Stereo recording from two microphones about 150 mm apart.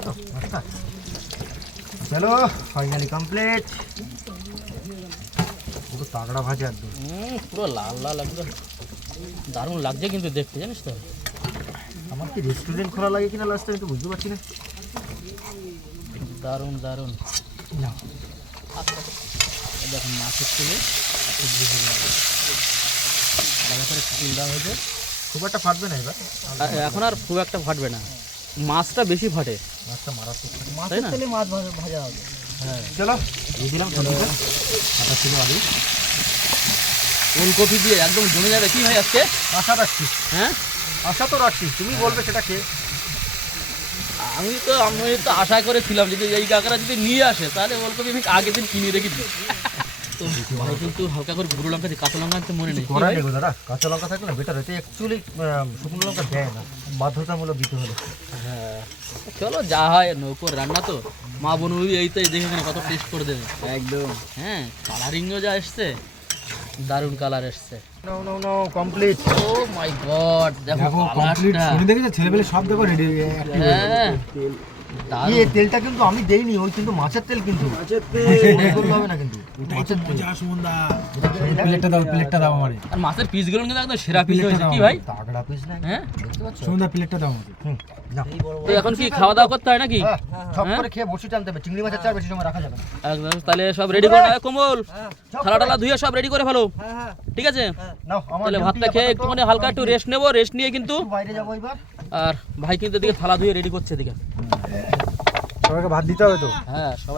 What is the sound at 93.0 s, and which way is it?
Speech, 10° right (ahead or behind).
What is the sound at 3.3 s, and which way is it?
Speech, 15° left (ahead or behind).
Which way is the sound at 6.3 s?
5° left (ahead or behind).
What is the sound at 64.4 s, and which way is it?
Speech, centre (ahead or behind).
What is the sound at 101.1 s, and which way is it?
Speech, 10° right (ahead or behind).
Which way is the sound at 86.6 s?
55° left (ahead or behind).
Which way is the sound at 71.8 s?
60° left (ahead or behind).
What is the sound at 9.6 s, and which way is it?
Speech, 5° right (ahead or behind).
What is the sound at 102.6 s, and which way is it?
A man's voice, 10° left (ahead or behind).